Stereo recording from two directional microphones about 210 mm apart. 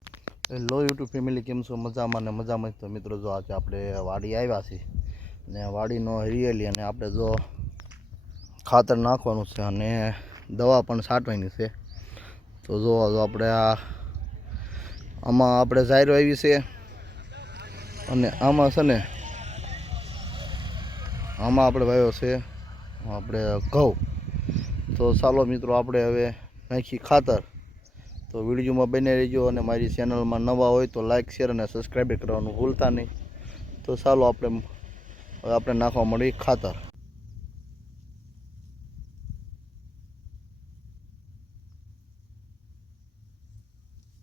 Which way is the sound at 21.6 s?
Centre (ahead or behind).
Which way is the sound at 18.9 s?
35° right (ahead or behind).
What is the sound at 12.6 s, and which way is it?
Speech, 5° left (ahead or behind).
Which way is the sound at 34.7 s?
40° right (ahead or behind).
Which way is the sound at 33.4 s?
5° left (ahead or behind).